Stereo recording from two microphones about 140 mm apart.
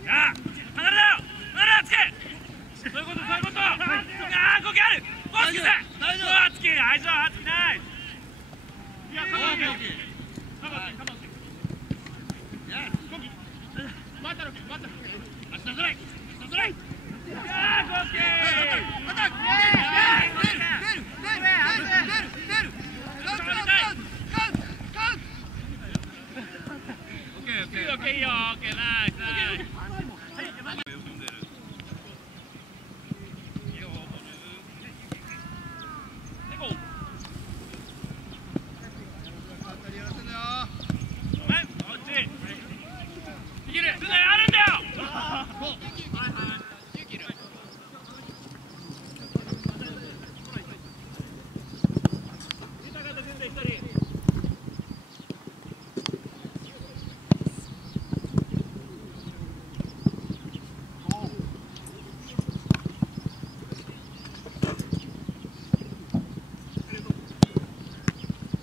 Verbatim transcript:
야, 하나 더! 하나つけ! そういうこと、そういうこと！あー、ここある！もうつけて！もうつけ！大丈夫、つけない！いや、カバーして！カバーして、カバーして！いや、コキ！待ったろ、待ったろ！明日ずらい！明日ずらい！いやー、コッケー！アタック！出る！出る！出る！出る！カウント！カウント！カウント！カウント！オッケー、オッケー、オッケー、いいよ、オッケー、ナイス、ナイス！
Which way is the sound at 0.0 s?
10° left (ahead or behind).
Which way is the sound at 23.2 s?
5° left (ahead or behind).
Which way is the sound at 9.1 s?
5° left (ahead or behind).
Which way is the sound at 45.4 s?
15° right (ahead or behind).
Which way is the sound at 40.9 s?
Centre (ahead or behind).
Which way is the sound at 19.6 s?
10° left (ahead or behind).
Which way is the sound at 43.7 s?
Centre (ahead or behind).